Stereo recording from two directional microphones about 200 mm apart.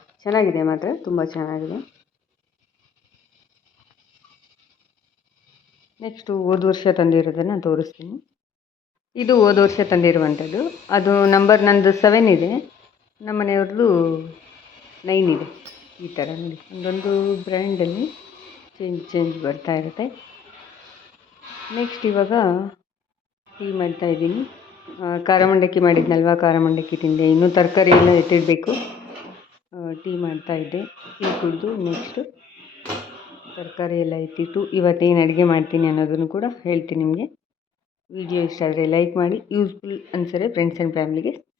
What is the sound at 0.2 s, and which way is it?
Speech, 20° left (ahead or behind).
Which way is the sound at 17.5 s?
20° left (ahead or behind).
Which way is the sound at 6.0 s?
20° left (ahead or behind).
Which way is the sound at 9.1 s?
20° left (ahead or behind).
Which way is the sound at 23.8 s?
20° left (ahead or behind).